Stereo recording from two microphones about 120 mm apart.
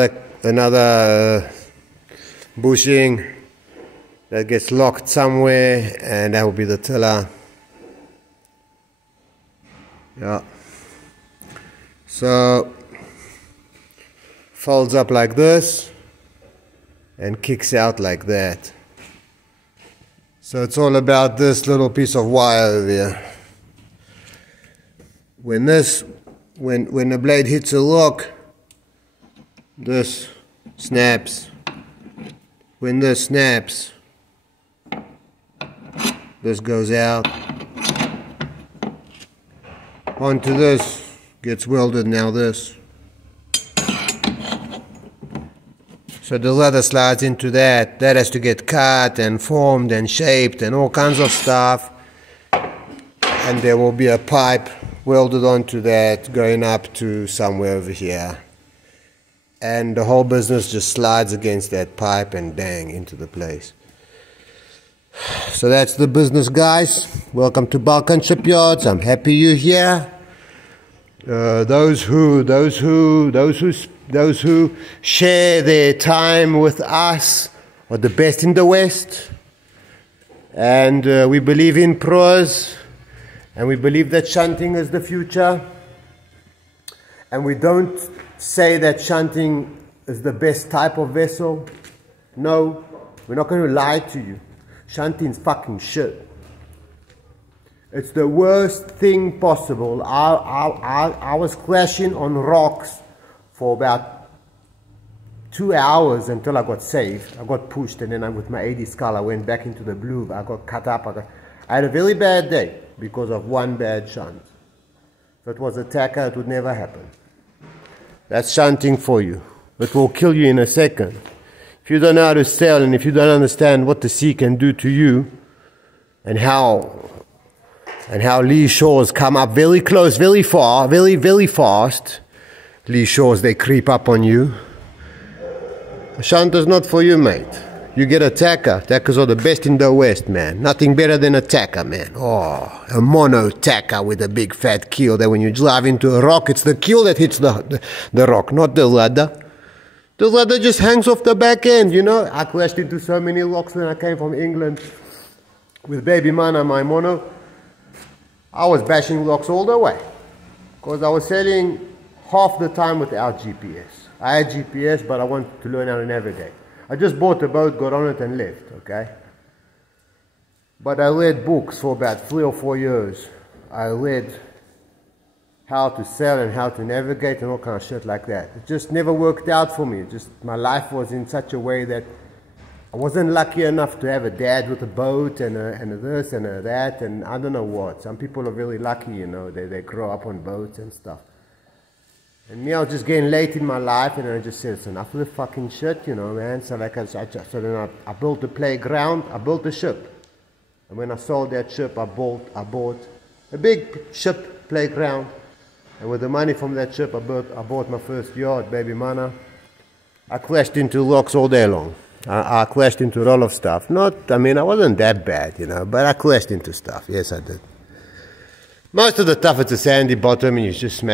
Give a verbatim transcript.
Another uh, bushing that gets locked somewhere, and that will be the tiller. Yeah. So folds up like this and kicks out like that. So it's all about this little piece of wire over here. When this, when when the blade hits a rock, this snaps. When this snaps, this goes out. Onto this, gets welded now this. So the leather slides into that. That has to get cut and formed and shaped and all kinds of stuff. And there will be a pipe welded onto that going up to somewhere over here. And the whole business just slides against that pipe and dang, into the place. So that's the business, guys. Welcome to Balkan Shipyards. I'm happy you're here. Uh, those who, those who, those who, those who share their time with us are the best in the West. And uh, we believe in pros, and we believe that shunting is the future. And we don't say that shunting is the best type of vessel. No, we're not going to lie to you. Shunting's fucking shit. It's the worst thing possible. I, I, I, I was crashing on rocks for about two hours until I got saved. I got pushed, and then I, with my eighty Scull, I went back into the blue. I got cut up. I, got, I had a very bad day because of one bad shunt. If it was a tacker, it would never happen. That's shunting for you. It will kill you in a second. If you don't know how to sail, and if you don't understand what the sea can do to you, and how and how lee shores come up very close, very far, very, very fast, lee shores, they creep up on you. A shunt is not for you, mate. You get a tacker. Tackers are the best in the West, man. Nothing better than a tacker, man. Oh, a mono tacker with a big fat keel that when you drive into a rock, it's the keel that hits the, the, the rock, not the rudder. The rudder just hangs off the back end, you know. I crashed into so many rocks when I came from England with Baby Mana, my mono. I was bashing rocks all the way because I was sailing half the time without G P S. I had G P S, but I wanted to learn how to navigate. I just bought a boat, got on it and left, okay? But I read books for about three or four years. I read how to sail and how to navigate and all kind of shit like that. It just never worked out for me. It just, my life was in such a way that I wasn't lucky enough to have a dad with a boat and a, and a this and a that and I don't know what. Some people are really lucky, you know, they, they grow up on boats and stuff. And me, I was just getting late in my life, and I just said, it's enough of the fucking shit, you know, man. So like I, I just, so then I, I built a playground, I built a ship. And when I sold that ship, I bought, I bought a big ship playground. And with the money from that ship, I bought, I bought my first yacht, Baby Mana. I crashed into rocks all day long. I, I crashed into a lot of stuff. Not, I mean, I wasn't that bad, you know, but I crashed into stuff. Yes, I did. Most of the stuff, it's a sandy bottom, and you just smash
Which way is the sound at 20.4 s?
Centre (ahead or behind).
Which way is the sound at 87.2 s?
20° left (ahead or behind).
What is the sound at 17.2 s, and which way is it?
Speech, 15° right (ahead or behind).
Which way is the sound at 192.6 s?
15° left (ahead or behind).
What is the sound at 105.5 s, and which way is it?
Speech, 15° left (ahead or behind).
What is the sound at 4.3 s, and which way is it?
Speech, 15° right (ahead or behind).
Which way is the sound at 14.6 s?
15° right (ahead or behind).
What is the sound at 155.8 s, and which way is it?
A man's voice, 15° left (ahead or behind).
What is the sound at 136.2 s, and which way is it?
Speech, 10° right (ahead or behind).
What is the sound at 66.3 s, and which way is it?
A man's voice, 35° left (ahead or behind).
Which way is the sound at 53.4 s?
Centre (ahead or behind).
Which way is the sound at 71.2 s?
10° right (ahead or behind).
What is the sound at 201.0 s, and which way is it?
A man's voice, 5° left (ahead or behind).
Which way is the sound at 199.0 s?
5° left (ahead or behind).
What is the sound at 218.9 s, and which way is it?
Speech, 10° left (ahead or behind).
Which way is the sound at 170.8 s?
10° left (ahead or behind).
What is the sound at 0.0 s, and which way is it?
A man's voice, 15° right (ahead or behind).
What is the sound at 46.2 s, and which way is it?
A man's voice, 5° left (ahead or behind).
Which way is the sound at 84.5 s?
20° left (ahead or behind).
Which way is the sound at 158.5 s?
5° left (ahead or behind).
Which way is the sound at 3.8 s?
10° right (ahead or behind).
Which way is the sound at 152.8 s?
20° left (ahead or behind).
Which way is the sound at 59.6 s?
5° right (ahead or behind).